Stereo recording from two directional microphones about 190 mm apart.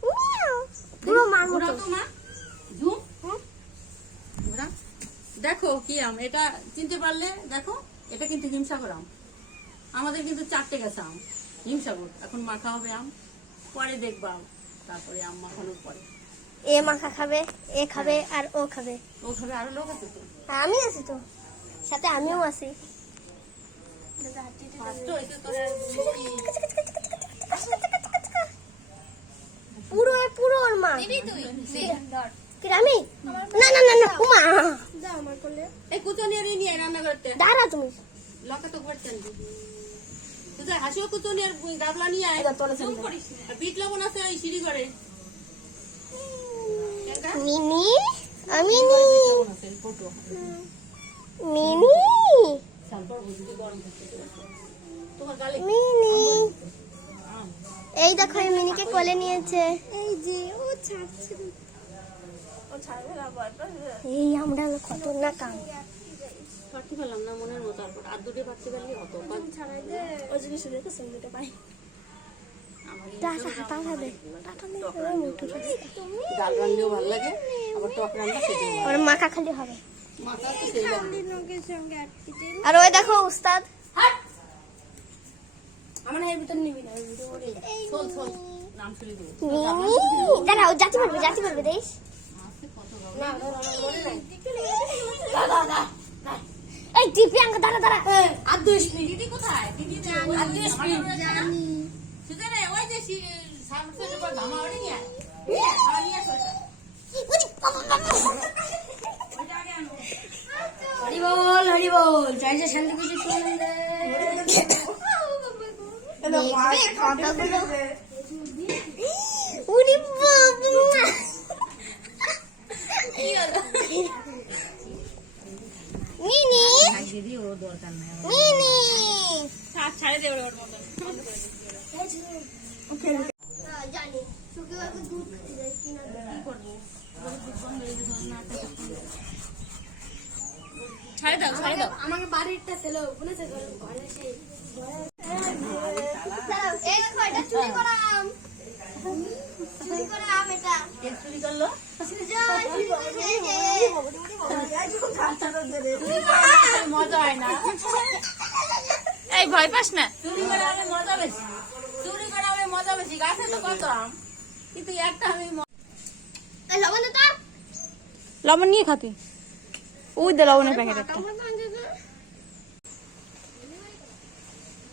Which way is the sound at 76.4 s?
20° left (ahead or behind).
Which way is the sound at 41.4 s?
30° left (ahead or behind).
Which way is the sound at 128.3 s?
20° left (ahead or behind).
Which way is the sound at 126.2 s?
30° left (ahead or behind).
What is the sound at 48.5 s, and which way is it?
A child's voice, 15° left (ahead or behind).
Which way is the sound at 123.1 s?
30° left (ahead or behind).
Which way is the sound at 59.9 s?
20° left (ahead or behind).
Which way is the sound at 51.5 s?
10° left (ahead or behind).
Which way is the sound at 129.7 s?
40° left (ahead or behind).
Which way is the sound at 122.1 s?
20° left (ahead or behind).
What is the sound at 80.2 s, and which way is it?
Speech, 35° left (ahead or behind).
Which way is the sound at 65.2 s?
5° left (ahead or behind).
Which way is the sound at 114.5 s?
35° left (ahead or behind).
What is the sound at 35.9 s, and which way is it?
Speech, 45° left (ahead or behind).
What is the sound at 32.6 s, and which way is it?
A child's voice, 15° left (ahead or behind).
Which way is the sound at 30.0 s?
15° left (ahead or behind).